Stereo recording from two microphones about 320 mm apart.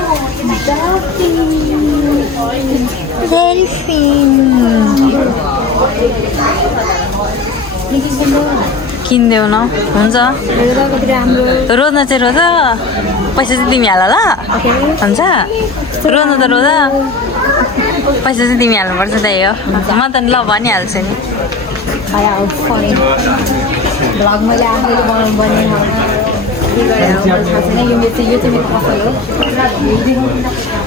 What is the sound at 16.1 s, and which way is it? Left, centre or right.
A woman's voice, centre.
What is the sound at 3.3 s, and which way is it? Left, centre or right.
Speech, centre.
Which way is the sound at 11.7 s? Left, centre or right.
Centre.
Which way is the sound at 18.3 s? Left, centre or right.
Centre.